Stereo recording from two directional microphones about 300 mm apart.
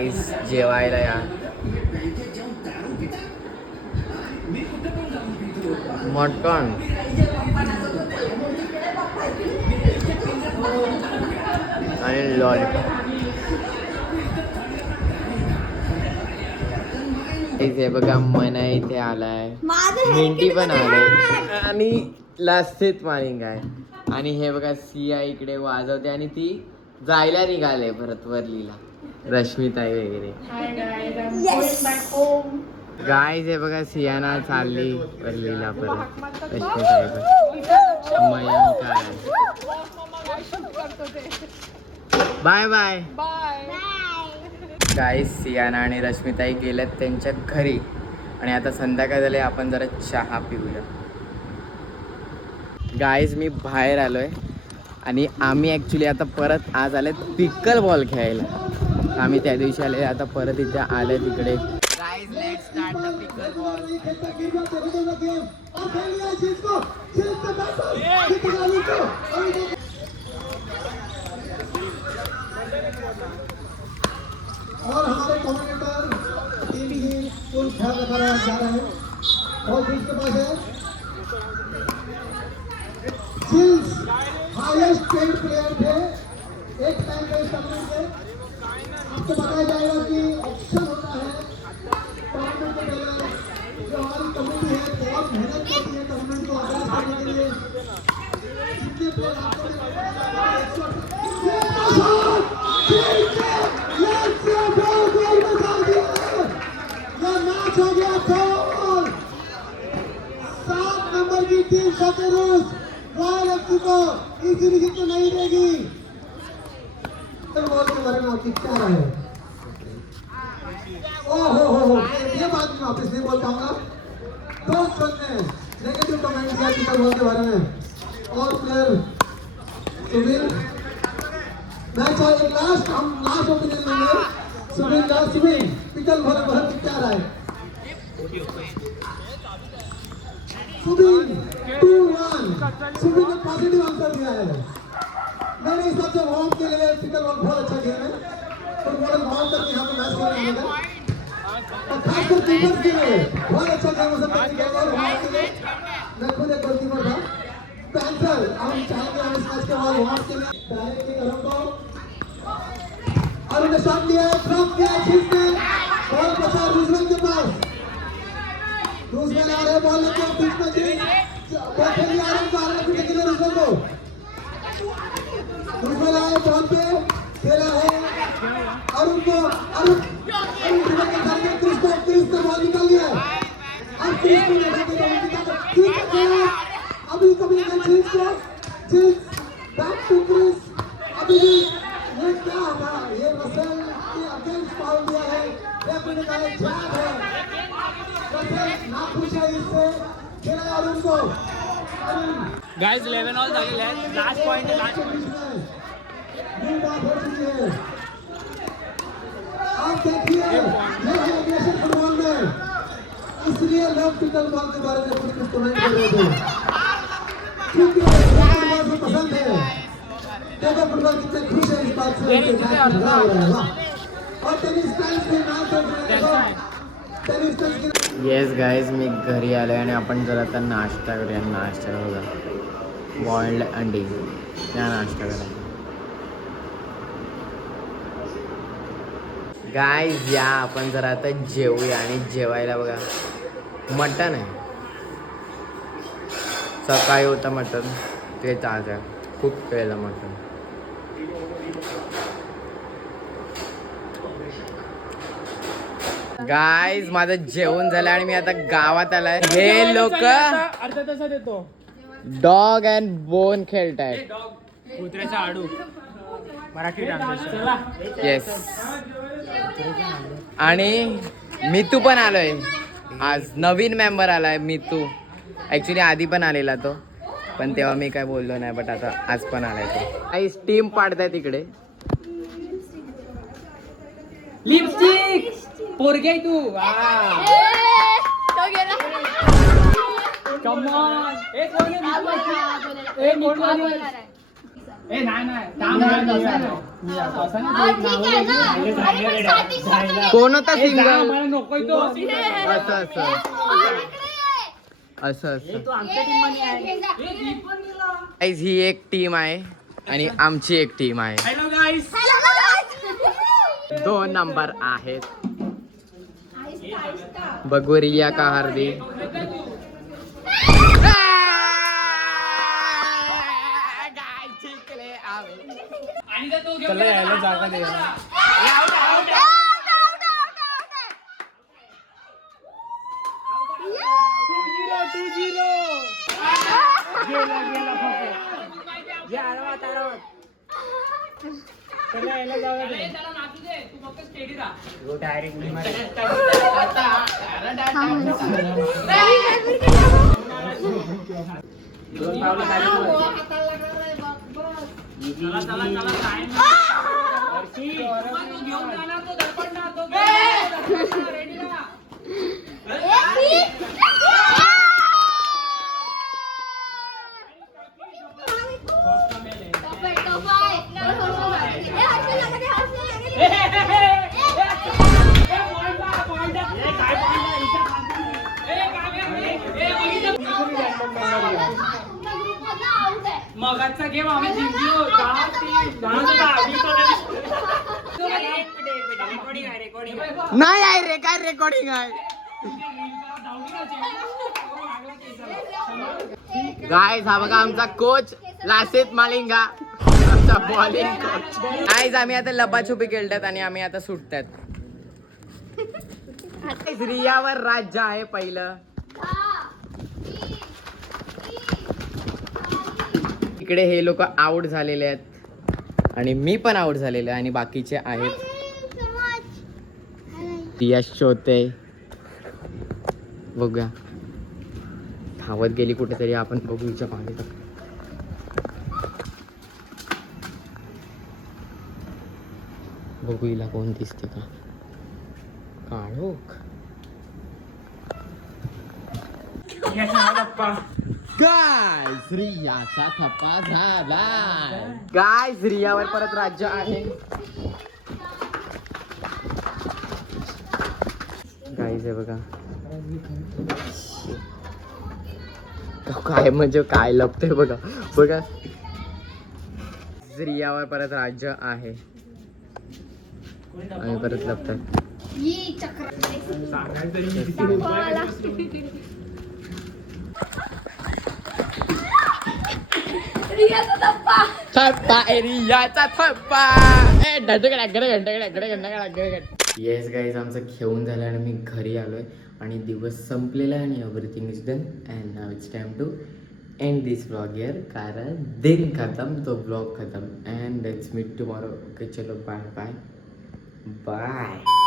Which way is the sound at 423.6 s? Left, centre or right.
Centre.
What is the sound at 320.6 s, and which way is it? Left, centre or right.
Music, centre.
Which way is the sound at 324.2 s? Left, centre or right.
Centre.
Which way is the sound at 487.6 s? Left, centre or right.
Centre.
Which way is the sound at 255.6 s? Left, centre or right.
Centre.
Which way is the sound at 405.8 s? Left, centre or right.
Right.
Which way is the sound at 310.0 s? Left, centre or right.
Centre.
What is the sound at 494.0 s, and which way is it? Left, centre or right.
Speech, centre.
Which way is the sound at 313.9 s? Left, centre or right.
Centre.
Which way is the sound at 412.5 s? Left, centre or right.
Left.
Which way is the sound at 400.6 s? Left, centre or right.
Centre.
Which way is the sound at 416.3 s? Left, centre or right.
Centre.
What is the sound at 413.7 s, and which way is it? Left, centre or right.
Speech, centre.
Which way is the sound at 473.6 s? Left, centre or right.
Centre.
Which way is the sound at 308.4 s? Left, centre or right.
Centre.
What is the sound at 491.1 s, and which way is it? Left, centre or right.
Speech, centre.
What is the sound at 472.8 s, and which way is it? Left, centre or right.
Clapping, centre.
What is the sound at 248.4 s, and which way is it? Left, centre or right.
Speech, centre.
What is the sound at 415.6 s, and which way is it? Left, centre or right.
Basketball bounce, centre.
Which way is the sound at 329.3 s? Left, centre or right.
Centre.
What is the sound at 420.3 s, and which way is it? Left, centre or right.
A child's voice, centre.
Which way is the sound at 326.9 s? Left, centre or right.
Right.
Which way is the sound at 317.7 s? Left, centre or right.
Centre.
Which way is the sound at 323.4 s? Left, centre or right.
Centre.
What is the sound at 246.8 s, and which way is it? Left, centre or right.
Speech, centre.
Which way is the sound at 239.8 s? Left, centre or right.
Centre.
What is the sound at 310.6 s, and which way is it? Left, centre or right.
A woman's voice, centre.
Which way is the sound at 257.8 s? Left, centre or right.
Centre.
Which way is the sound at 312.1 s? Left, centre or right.
Centre.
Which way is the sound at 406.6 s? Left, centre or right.
Centre.